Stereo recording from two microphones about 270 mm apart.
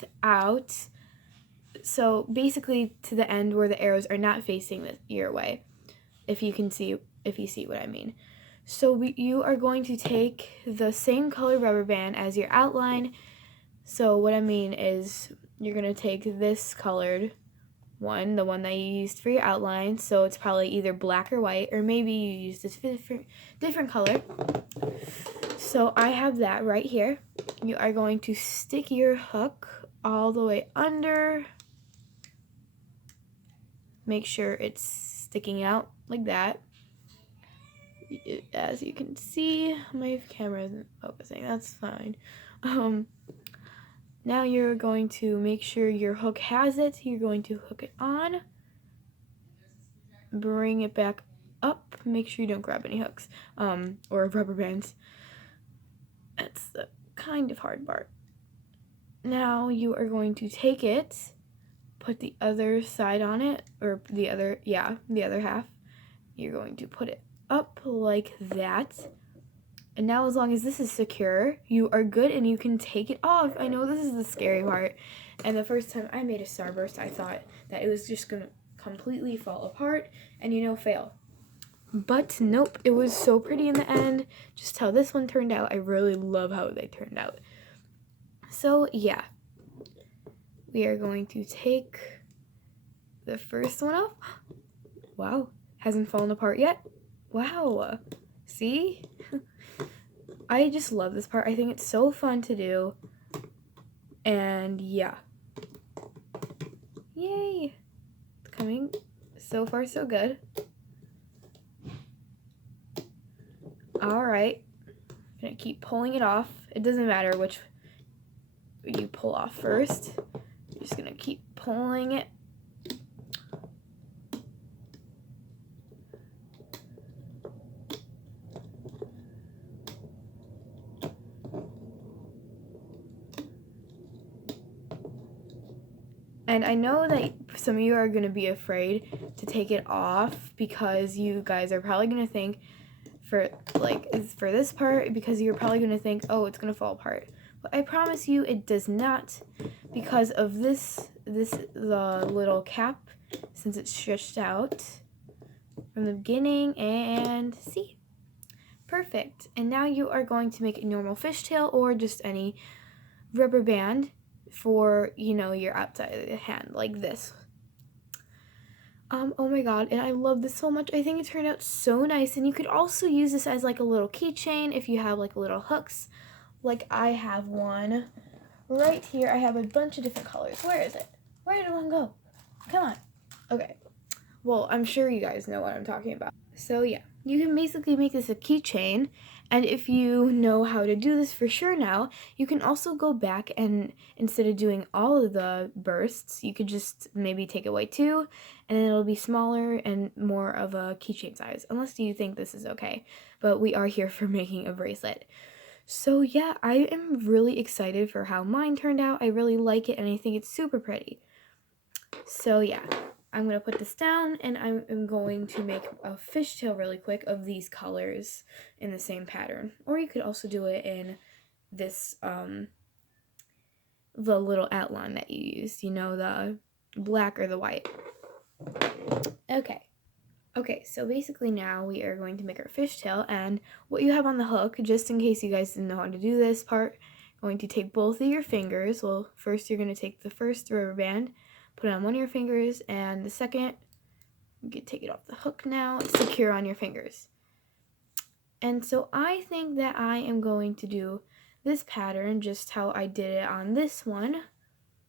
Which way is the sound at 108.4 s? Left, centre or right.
Right.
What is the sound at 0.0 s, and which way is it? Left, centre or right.
Speech, right.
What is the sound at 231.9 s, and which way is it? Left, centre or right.
Speech, right.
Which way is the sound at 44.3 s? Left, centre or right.
Right.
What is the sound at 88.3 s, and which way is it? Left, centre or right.
Speech, right.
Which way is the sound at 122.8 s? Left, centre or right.
Right.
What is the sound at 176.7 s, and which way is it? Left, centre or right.
A woman's voice, right.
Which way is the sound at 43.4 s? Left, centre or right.
Right.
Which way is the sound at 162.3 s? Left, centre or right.
Right.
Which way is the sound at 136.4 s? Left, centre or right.
Right.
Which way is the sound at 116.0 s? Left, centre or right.
Right.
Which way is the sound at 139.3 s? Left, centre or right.
Right.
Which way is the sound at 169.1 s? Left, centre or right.
Right.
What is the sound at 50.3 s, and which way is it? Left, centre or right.
Speech, right.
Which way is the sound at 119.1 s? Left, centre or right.
Right.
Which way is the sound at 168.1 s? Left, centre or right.
Right.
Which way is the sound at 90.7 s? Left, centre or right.
Right.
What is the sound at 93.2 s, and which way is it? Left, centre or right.
A woman's voice, right.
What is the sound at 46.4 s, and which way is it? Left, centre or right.
Speech, right.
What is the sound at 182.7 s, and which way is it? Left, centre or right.
Speech, right.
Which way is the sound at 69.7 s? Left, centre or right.
Right.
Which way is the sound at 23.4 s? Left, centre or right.
Right.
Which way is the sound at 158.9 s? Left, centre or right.
Right.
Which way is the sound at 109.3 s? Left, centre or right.
Right.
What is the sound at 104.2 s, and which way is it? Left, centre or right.
A woman's voice, right.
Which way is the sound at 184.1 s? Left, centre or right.
Right.